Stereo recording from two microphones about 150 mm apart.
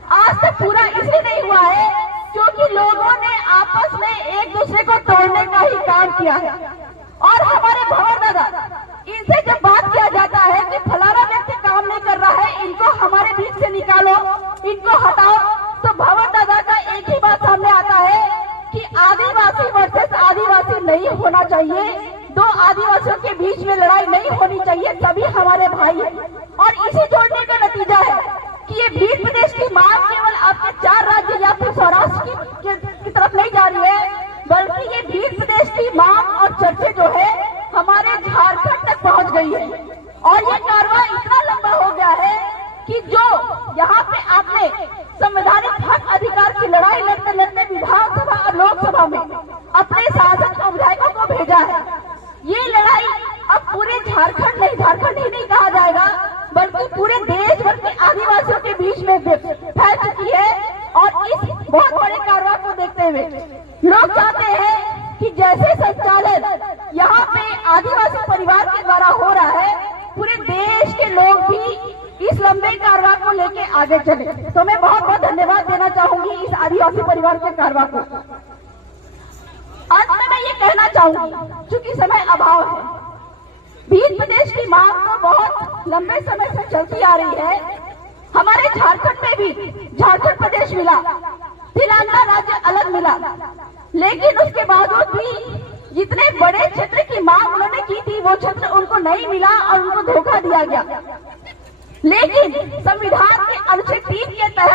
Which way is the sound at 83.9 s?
30° left (ahead or behind).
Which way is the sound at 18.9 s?
35° left (ahead or behind).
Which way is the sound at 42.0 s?
35° left (ahead or behind).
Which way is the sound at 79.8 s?
35° left (ahead or behind).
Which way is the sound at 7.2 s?
35° left (ahead or behind).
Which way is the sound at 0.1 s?
35° left (ahead or behind).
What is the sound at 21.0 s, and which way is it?
A woman's voice, 35° left (ahead or behind).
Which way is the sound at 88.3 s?
30° left (ahead or behind).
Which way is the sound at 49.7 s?
35° left (ahead or behind).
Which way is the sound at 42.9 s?
30° left (ahead or behind).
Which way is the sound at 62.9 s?
30° left (ahead or behind).